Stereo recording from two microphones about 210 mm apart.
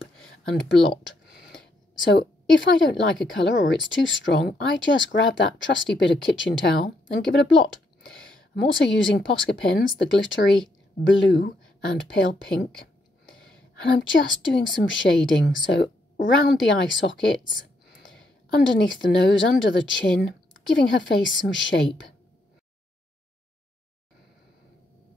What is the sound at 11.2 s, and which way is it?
Speech, 55° left (ahead or behind).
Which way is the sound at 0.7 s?
55° left (ahead or behind).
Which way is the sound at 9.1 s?
60° left (ahead or behind).